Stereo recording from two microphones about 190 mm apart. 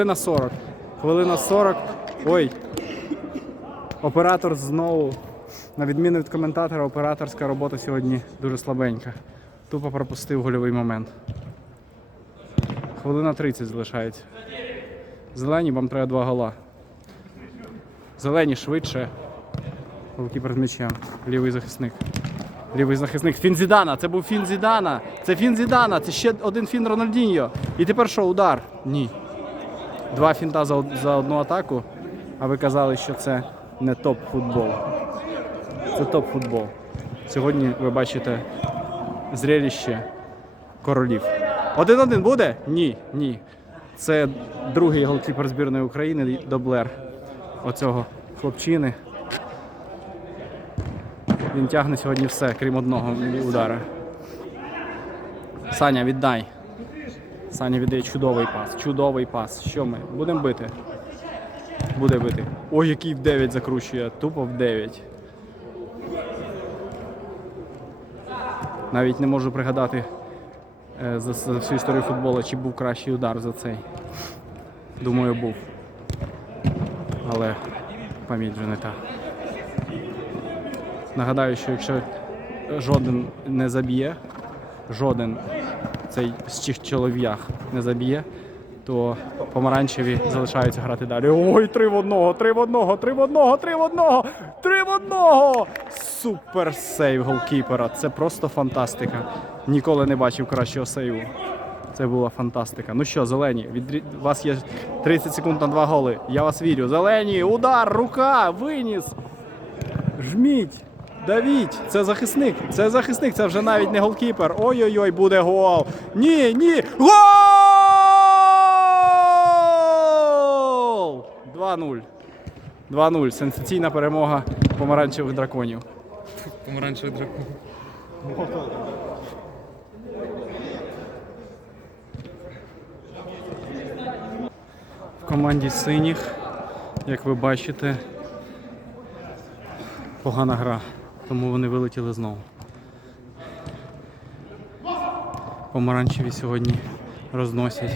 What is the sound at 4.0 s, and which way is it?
A man's voice, 15° left (ahead or behind).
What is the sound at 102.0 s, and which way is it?
Speech, 10° left (ahead or behind).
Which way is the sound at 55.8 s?
Centre (ahead or behind).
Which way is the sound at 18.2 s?
Centre (ahead or behind).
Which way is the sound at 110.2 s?
10° left (ahead or behind).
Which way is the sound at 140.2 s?
20° right (ahead or behind).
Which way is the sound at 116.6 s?
Centre (ahead or behind).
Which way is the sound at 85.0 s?
10° right (ahead or behind).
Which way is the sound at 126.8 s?
60° right (ahead or behind).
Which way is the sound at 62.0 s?
5° right (ahead or behind).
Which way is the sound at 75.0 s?
5° right (ahead or behind).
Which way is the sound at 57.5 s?
10° right (ahead or behind).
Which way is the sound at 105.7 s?
5° right (ahead or behind).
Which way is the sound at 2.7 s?
35° right (ahead or behind).